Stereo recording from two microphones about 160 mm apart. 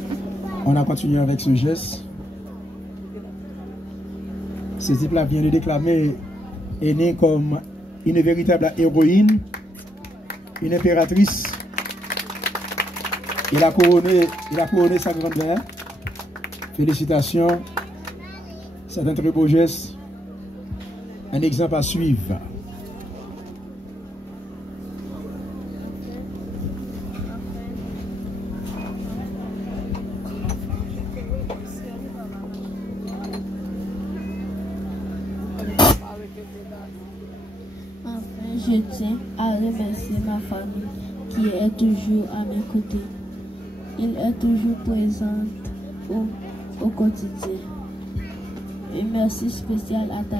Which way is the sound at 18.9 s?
40° left (ahead or behind).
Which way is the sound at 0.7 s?
50° left (ahead or behind).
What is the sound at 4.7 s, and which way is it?
Speech, 45° left (ahead or behind).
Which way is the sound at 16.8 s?
40° left (ahead or behind).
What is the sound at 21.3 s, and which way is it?
Speech, 40° left (ahead or behind).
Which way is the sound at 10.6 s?
60° left (ahead or behind).